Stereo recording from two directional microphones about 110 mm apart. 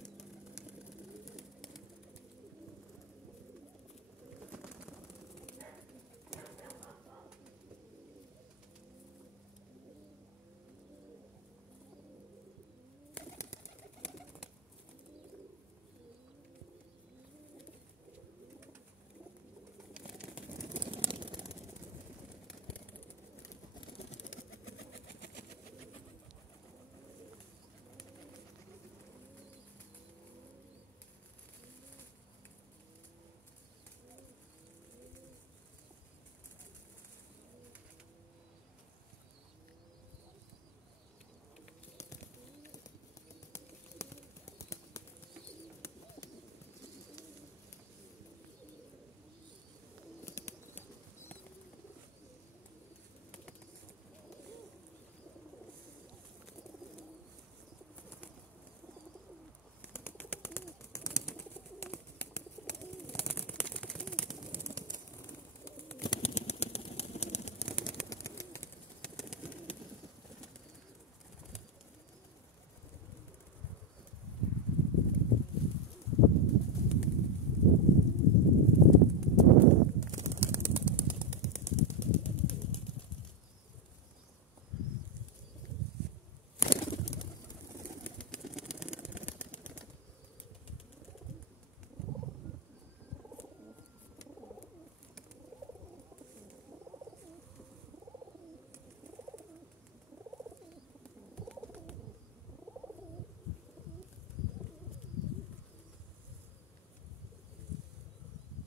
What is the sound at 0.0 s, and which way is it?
Bird, 5° right (ahead or behind).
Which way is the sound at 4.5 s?
5° right (ahead or behind).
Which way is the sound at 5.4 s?
10° left (ahead or behind).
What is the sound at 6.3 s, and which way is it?
Pigeon, 5° right (ahead or behind).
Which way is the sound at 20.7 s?
55° right (ahead or behind).